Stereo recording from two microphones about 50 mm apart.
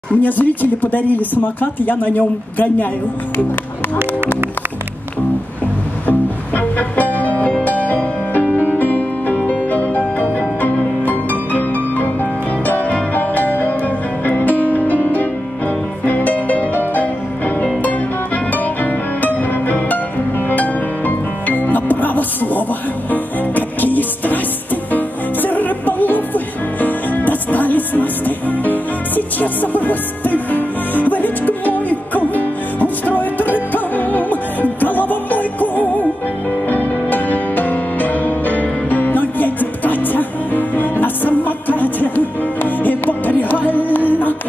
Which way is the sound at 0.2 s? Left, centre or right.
Left.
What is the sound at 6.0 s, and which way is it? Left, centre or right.
Music, left.